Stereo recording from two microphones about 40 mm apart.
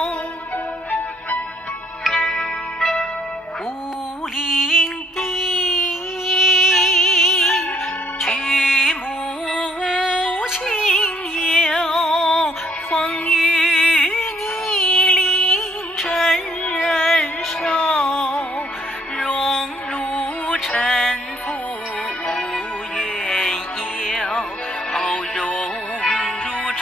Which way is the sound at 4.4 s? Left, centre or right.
Centre.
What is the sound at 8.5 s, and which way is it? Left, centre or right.
Music, centre.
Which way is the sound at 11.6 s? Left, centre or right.
Left.